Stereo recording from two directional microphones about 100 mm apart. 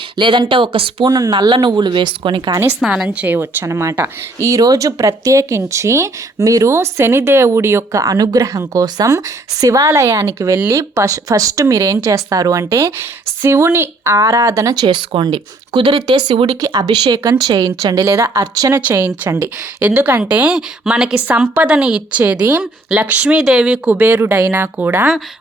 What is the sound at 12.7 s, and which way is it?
Speech, 25° right (ahead or behind).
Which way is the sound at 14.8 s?
50° right (ahead or behind).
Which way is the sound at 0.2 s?
55° right (ahead or behind).